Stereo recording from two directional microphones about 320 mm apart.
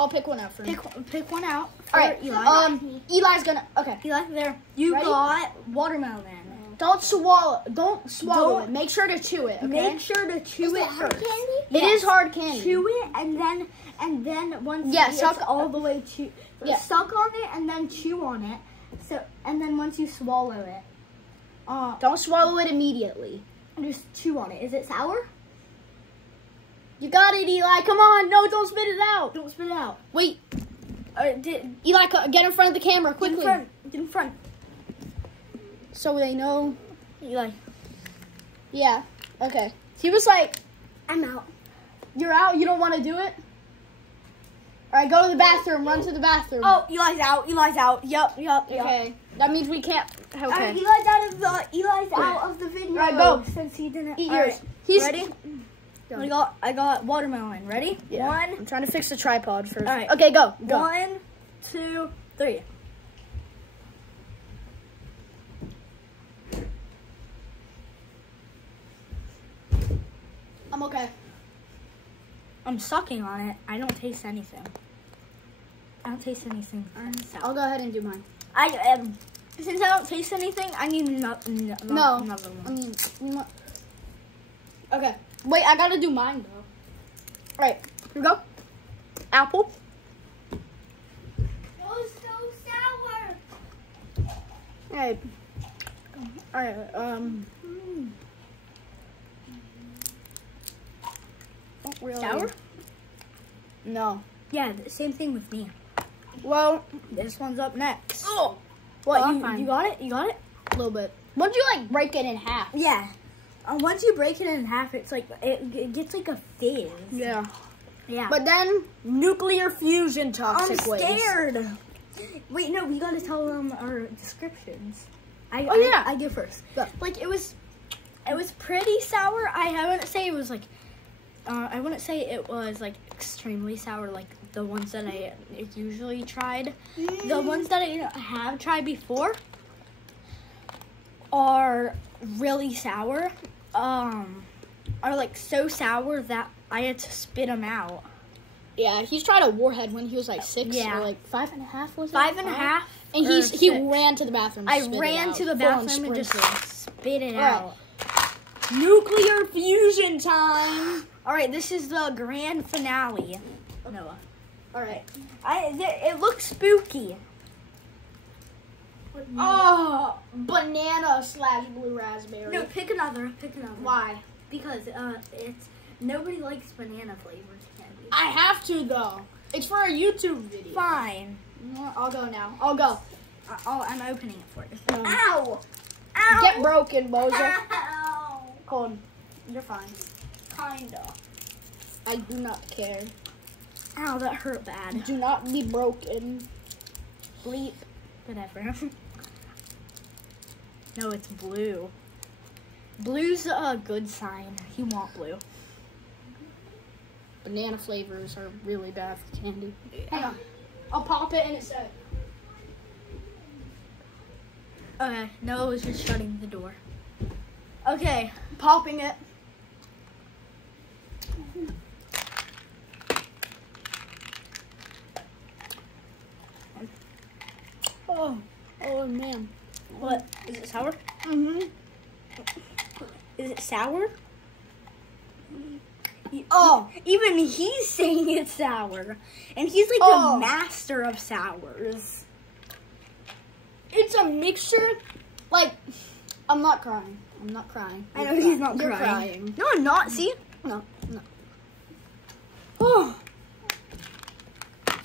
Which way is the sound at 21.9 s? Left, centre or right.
Centre.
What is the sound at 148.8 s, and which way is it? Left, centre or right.
A woman's voice, centre.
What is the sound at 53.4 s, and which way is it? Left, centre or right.
A woman's voice, centre.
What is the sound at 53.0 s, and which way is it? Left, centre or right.
A woman's voice, centre.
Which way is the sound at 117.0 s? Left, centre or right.
Centre.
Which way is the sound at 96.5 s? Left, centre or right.
Centre.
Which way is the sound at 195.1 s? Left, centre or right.
Centre.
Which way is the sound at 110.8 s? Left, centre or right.
Centre.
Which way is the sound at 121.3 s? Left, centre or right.
Centre.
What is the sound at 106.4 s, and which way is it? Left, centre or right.
Speech, centre.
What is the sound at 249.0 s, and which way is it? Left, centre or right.
A woman's voice, centre.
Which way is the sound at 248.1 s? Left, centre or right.
Centre.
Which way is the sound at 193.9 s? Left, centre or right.
Centre.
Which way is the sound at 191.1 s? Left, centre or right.
Centre.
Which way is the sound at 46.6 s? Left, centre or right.
Centre.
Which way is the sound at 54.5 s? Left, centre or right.
Centre.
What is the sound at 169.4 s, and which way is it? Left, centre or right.
A child's voice, centre.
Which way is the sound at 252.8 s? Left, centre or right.
Centre.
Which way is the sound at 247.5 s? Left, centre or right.
Centre.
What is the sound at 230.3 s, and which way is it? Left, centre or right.
Speech, centre.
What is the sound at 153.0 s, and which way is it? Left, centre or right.
A woman's voice, centre.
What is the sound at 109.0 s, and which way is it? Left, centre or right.
A woman's voice, centre.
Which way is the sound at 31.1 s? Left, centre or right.
Centre.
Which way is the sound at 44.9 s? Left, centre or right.
Centre.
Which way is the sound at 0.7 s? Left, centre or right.
Centre.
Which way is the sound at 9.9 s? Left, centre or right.
Centre.